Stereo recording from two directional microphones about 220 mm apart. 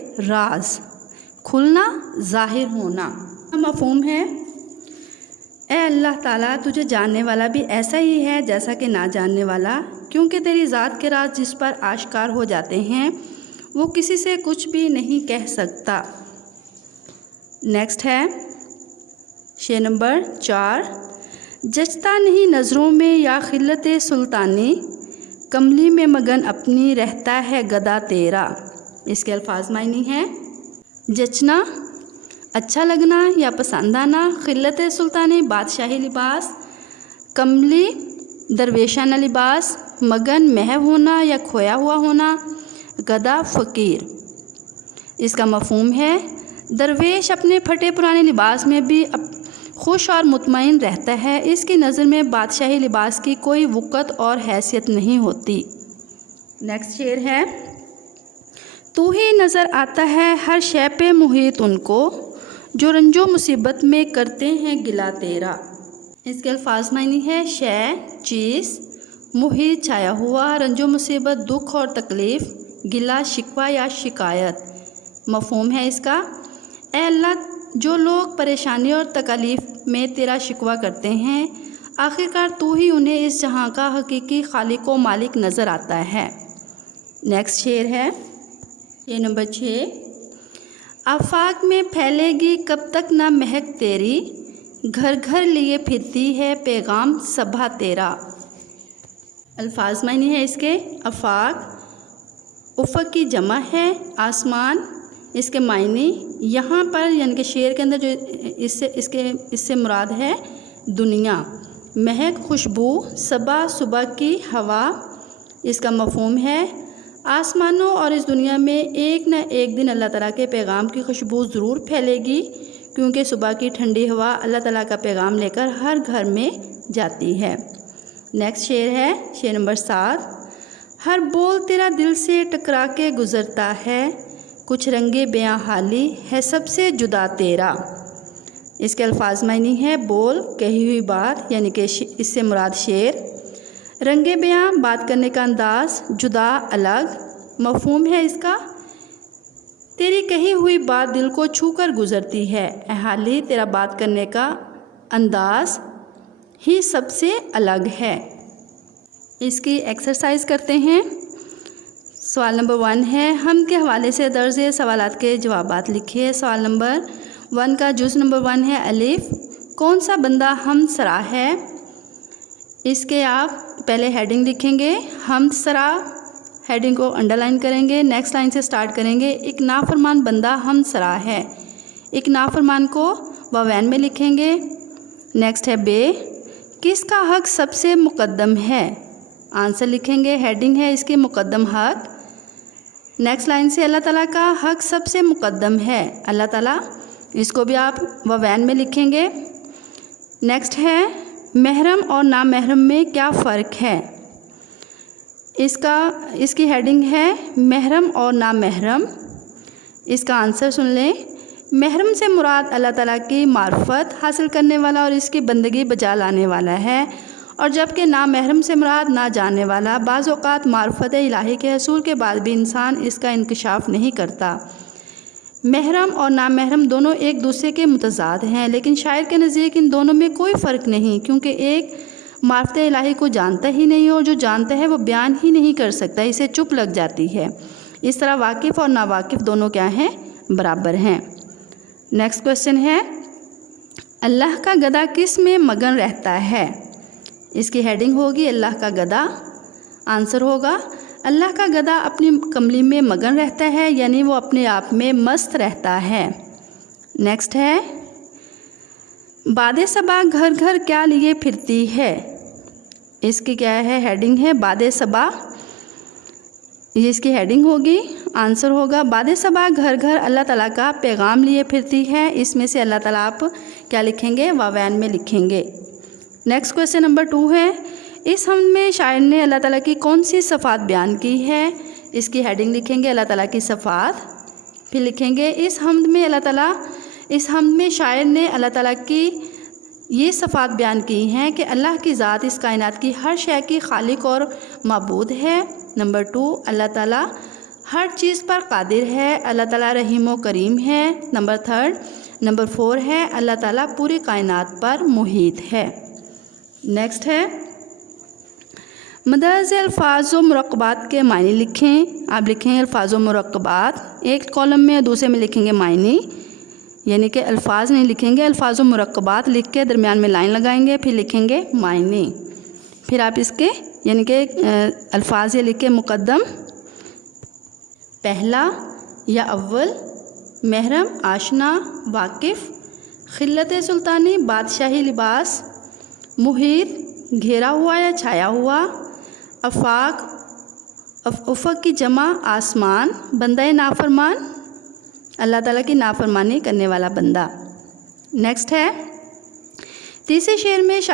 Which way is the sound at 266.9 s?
35° right (ahead or behind).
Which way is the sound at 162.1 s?
35° right (ahead or behind).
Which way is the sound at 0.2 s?
40° right (ahead or behind).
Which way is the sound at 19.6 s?
45° right (ahead or behind).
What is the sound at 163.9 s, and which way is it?
A woman's voice, 35° right (ahead or behind).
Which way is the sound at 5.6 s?
35° right (ahead or behind).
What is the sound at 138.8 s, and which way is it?
A woman's voice, 35° right (ahead or behind).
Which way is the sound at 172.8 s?
35° right (ahead or behind).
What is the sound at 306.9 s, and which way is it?
A woman's voice, 30° right (ahead or behind).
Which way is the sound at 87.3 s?
35° right (ahead or behind).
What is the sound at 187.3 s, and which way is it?
A woman's voice, 35° right (ahead or behind).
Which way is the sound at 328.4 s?
35° right (ahead or behind).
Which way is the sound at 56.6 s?
5° right (ahead or behind).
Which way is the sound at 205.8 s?
35° right (ahead or behind).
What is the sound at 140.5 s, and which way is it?
A woman's voice, 30° right (ahead or behind).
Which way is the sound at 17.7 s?
40° right (ahead or behind).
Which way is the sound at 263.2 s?
35° right (ahead or behind).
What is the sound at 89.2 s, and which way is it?
A woman's voice, 35° right (ahead or behind).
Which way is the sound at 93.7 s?
35° right (ahead or behind).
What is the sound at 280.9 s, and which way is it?
A woman's voice, 40° right (ahead or behind).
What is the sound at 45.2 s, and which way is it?
A woman's voice, 35° right (ahead or behind).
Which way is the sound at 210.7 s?
35° right (ahead or behind).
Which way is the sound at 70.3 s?
35° right (ahead or behind).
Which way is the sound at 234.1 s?
35° right (ahead or behind).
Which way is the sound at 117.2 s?
25° right (ahead or behind).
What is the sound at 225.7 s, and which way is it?
A woman's voice, 35° right (ahead or behind).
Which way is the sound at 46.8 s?
35° right (ahead or behind).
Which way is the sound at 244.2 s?
35° right (ahead or behind).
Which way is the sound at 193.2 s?
35° right (ahead or behind).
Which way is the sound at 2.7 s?
10° right (ahead or behind).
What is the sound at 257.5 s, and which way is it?
A woman's voice, 40° right (ahead or behind).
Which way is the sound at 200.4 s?
35° right (ahead or behind).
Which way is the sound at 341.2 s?
35° right (ahead or behind).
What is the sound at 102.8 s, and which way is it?
A woman's voice, 30° right (ahead or behind).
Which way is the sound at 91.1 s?
35° right (ahead or behind).